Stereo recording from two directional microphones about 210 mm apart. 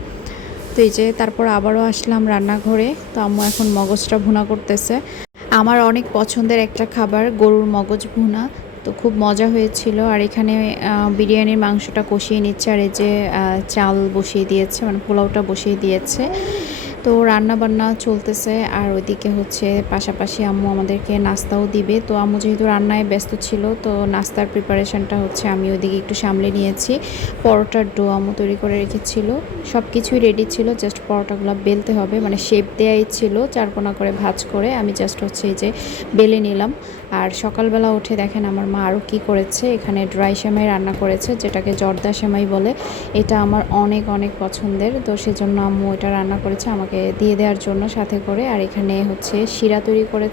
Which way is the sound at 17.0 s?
35° left (ahead or behind).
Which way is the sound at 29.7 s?
30° left (ahead or behind).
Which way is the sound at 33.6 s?
30° left (ahead or behind).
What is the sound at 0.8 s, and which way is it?
Speech, 35° left (ahead or behind).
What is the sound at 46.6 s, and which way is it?
Speech, 30° left (ahead or behind).